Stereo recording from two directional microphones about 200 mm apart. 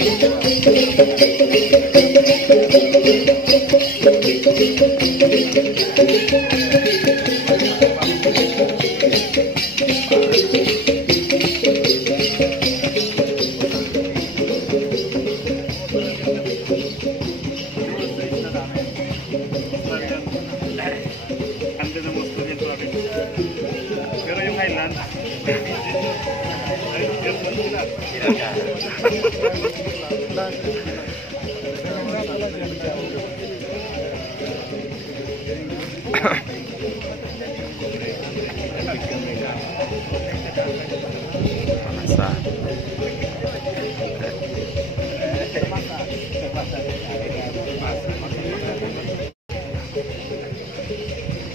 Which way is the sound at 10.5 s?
25° left (ahead or behind).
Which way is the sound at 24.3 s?
55° left (ahead or behind).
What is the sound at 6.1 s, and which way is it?
Music, 50° left (ahead or behind).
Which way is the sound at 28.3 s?
5° left (ahead or behind).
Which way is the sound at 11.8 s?
50° left (ahead or behind).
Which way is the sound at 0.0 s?
45° left (ahead or behind).